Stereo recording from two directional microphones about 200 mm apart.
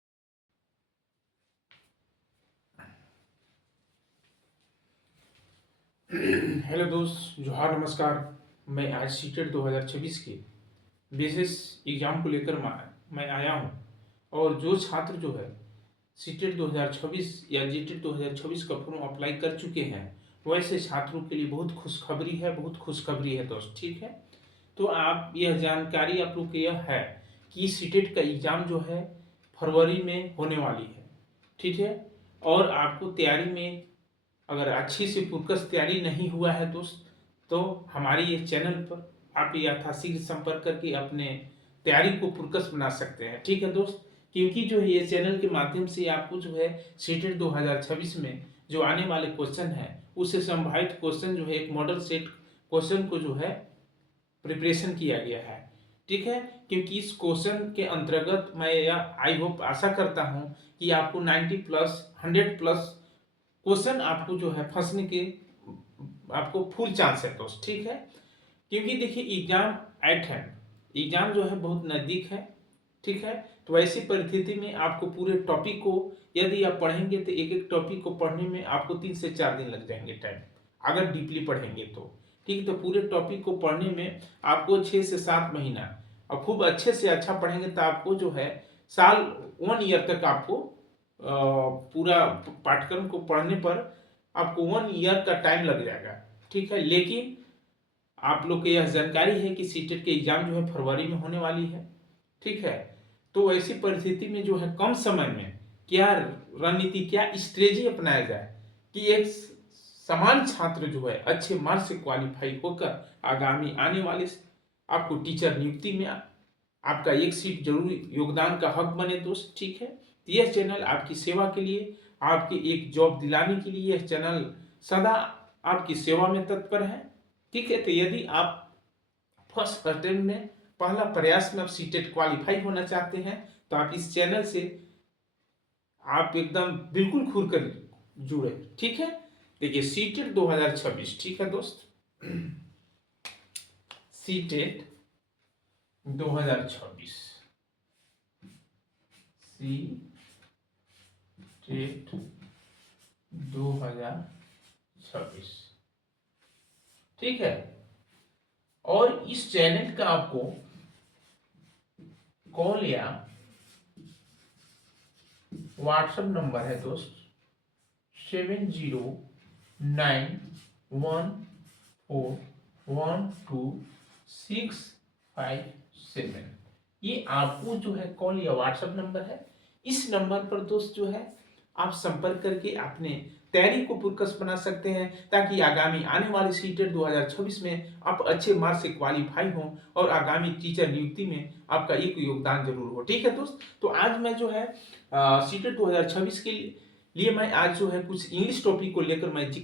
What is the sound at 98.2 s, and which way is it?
Speech, 30° left (ahead or behind).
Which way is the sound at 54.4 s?
25° left (ahead or behind).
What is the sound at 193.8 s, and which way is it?
Speech, 25° left (ahead or behind).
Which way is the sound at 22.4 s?
20° left (ahead or behind).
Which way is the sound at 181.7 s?
25° left (ahead or behind).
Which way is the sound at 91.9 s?
30° left (ahead or behind).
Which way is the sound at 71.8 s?
25° left (ahead or behind).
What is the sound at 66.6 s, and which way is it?
Speech, 20° left (ahead or behind).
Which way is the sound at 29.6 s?
25° left (ahead or behind).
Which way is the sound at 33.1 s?
30° left (ahead or behind).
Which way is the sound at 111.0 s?
20° left (ahead or behind).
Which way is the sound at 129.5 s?
20° left (ahead or behind).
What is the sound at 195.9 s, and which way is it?
Speech, 25° left (ahead or behind).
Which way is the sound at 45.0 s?
30° left (ahead or behind).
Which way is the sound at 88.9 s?
20° left (ahead or behind).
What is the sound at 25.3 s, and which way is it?
Speech, 30° left (ahead or behind).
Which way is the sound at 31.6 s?
30° left (ahead or behind).